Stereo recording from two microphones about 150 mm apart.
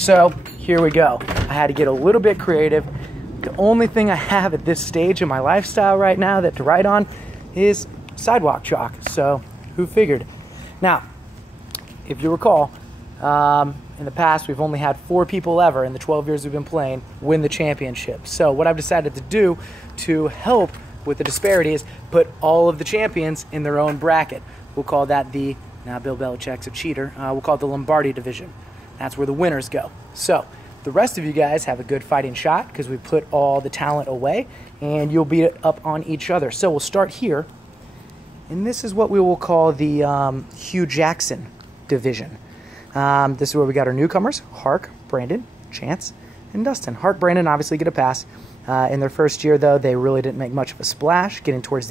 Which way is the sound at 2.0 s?
10° left (ahead or behind).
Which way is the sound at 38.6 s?
5° right (ahead or behind).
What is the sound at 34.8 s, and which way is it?
Speech, 10° left (ahead or behind).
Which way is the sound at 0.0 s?
5° left (ahead or behind).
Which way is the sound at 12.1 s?
10° left (ahead or behind).